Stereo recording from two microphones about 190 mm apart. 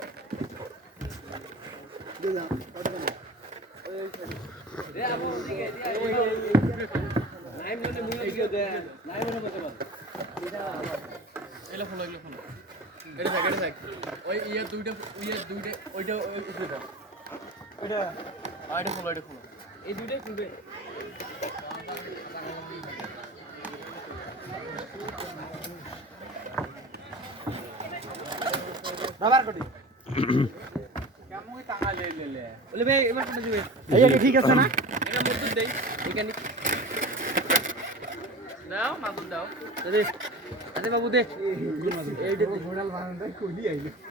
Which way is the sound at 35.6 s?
45° right (ahead or behind).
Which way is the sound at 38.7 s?
10° right (ahead or behind).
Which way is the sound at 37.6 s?
45° right (ahead or behind).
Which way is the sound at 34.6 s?
45° right (ahead or behind).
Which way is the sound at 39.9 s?
80° right.